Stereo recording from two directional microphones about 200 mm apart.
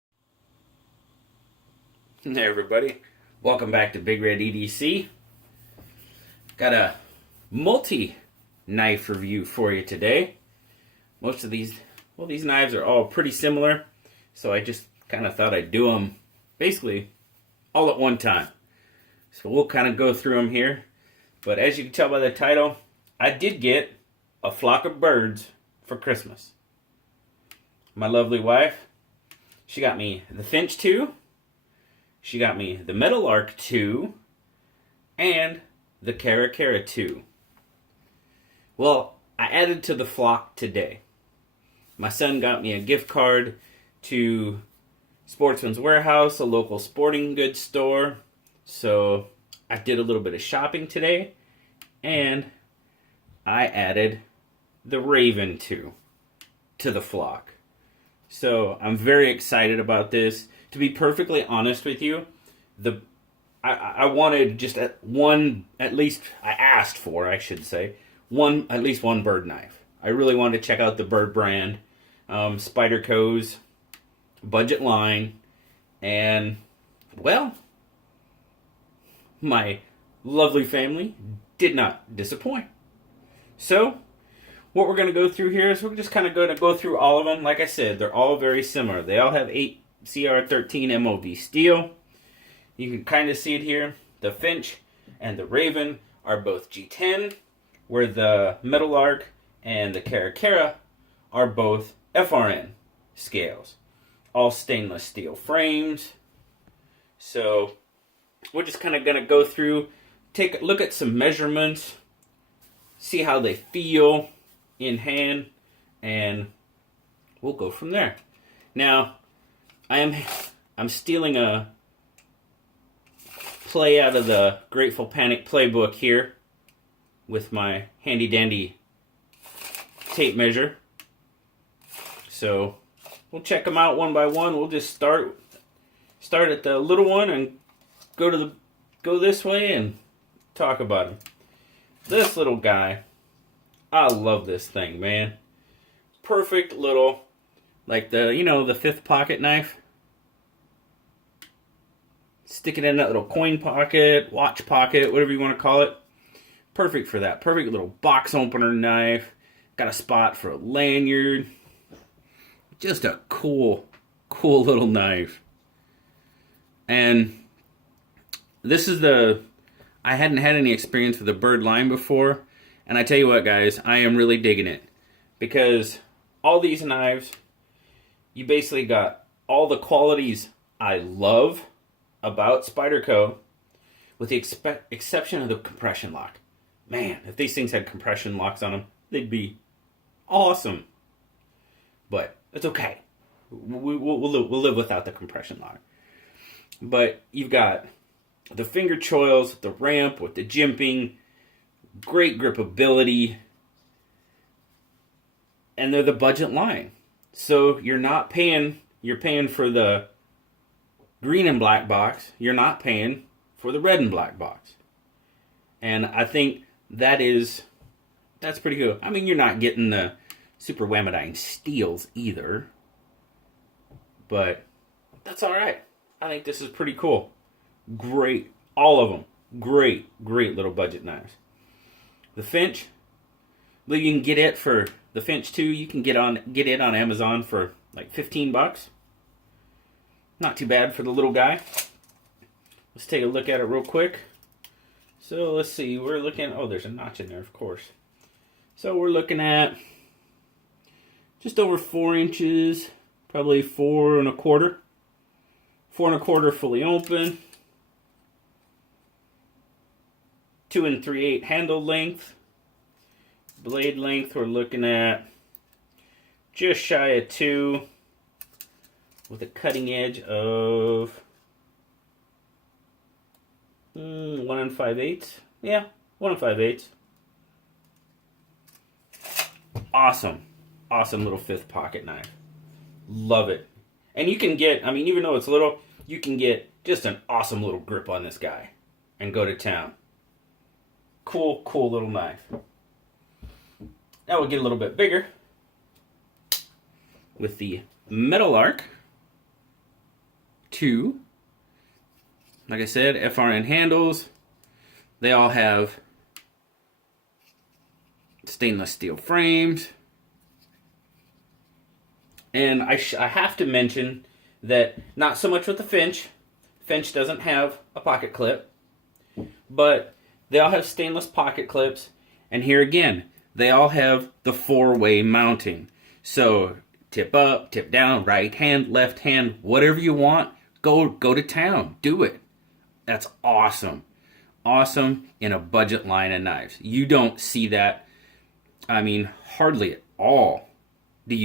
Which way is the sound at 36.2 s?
40° right (ahead or behind).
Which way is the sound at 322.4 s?
45° right (ahead or behind).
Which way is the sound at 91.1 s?
45° right (ahead or behind).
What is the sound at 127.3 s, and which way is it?
Speech, 40° right (ahead or behind).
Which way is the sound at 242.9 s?
40° right (ahead or behind).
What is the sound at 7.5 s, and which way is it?
Speech, 40° right (ahead or behind).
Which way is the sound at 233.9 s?
40° right (ahead or behind).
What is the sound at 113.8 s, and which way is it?
Speech, 35° right (ahead or behind).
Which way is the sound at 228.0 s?
40° right (ahead or behind).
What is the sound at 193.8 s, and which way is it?
Speech, 35° right (ahead or behind).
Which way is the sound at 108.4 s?
40° right (ahead or behind).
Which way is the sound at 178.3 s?
35° right (ahead or behind).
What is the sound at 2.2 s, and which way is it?
Speech, 45° right (ahead or behind).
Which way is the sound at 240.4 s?
40° right (ahead or behind).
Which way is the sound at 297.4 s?
40° right (ahead or behind).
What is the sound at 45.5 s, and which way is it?
Speech, 40° right (ahead or behind).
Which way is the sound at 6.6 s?
50° right (ahead or behind).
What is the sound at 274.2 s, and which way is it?
Speech, 30° right (ahead or behind).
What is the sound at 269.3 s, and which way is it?
Speech, 40° right (ahead or behind).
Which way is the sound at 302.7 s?
55° right (ahead or behind).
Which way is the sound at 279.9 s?
50° right (ahead or behind).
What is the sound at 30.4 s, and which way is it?
Speech, 40° right (ahead or behind).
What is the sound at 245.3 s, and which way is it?
Speech, 35° right (ahead or behind).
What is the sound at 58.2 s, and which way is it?
Speech, 45° right (ahead or behind).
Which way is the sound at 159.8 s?
45° right (ahead or behind).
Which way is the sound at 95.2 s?
30° right (ahead or behind).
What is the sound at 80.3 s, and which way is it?
Speech, 40° right (ahead or behind).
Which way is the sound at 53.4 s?
50° right (ahead or behind).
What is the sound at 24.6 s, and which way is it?
Speech, 35° right (ahead or behind).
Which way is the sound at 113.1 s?
35° right (ahead or behind).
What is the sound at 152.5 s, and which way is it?
Speech, 45° right (ahead or behind).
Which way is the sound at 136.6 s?
35° right (ahead or behind).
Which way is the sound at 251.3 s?
40° right (ahead or behind).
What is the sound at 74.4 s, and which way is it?
Speech, 40° right (ahead or behind).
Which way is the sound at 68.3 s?
35° right (ahead or behind).